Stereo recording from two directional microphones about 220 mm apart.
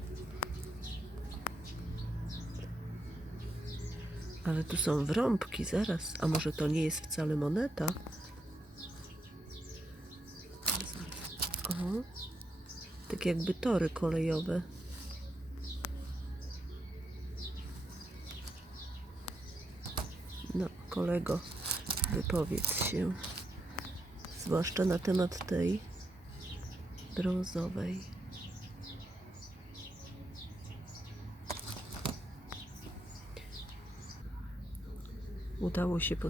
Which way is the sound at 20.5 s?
5° right (ahead or behind).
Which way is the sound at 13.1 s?
Centre (ahead or behind).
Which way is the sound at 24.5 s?
15° right (ahead or behind).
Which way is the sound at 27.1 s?
5° right (ahead or behind).